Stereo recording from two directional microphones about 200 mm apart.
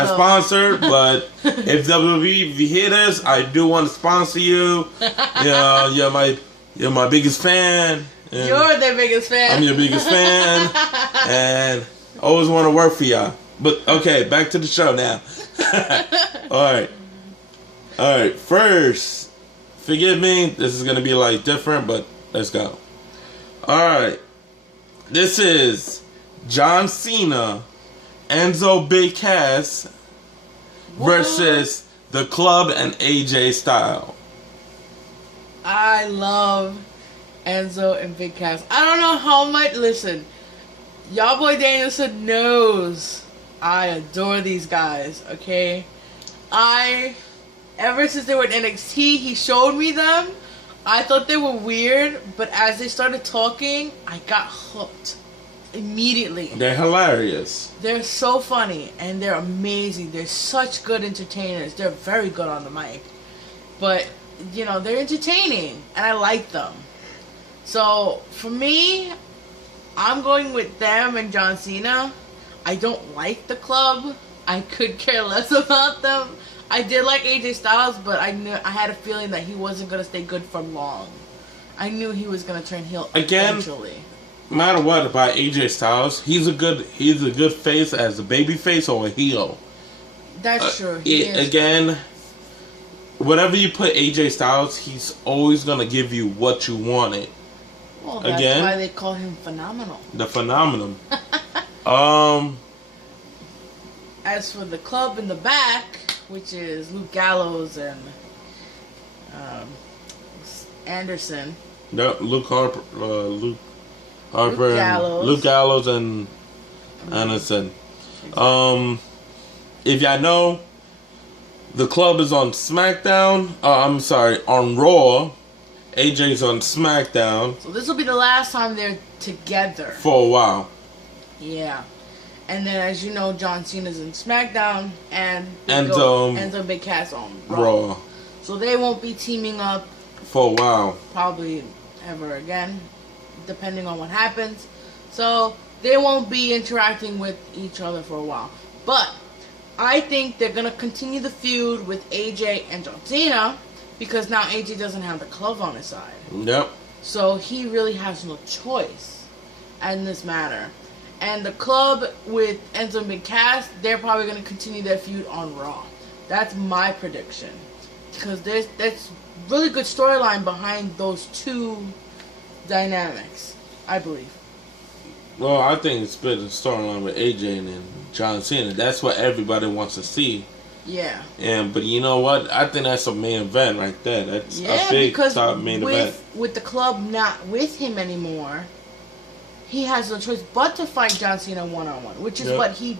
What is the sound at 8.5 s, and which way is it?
A man's voice, 15° right (ahead or behind).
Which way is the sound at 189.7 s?
15° right (ahead or behind).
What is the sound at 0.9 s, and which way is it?
A man's voice, 20° left (ahead or behind).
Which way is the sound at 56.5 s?
20° left (ahead or behind).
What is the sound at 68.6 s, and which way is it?
A man's voice, 20° right (ahead or behind).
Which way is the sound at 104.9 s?
20° right (ahead or behind).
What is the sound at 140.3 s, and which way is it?
Speech, 25° left (ahead or behind).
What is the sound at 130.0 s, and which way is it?
Speech, 30° left (ahead or behind).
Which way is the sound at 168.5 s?
20° right (ahead or behind).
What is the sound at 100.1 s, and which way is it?
A man's voice, 25° left (ahead or behind).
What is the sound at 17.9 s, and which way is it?
A man's voice, 30° left (ahead or behind).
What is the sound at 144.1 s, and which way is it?
A man's voice, 15° right (ahead or behind).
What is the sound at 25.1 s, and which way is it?
Speech, 25° left (ahead or behind).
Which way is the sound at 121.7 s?
25° left (ahead or behind).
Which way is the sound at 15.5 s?
30° left (ahead or behind).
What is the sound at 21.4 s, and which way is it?
Speech, 25° left (ahead or behind).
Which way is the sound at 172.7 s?
15° right (ahead or behind).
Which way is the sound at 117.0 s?
25° left (ahead or behind).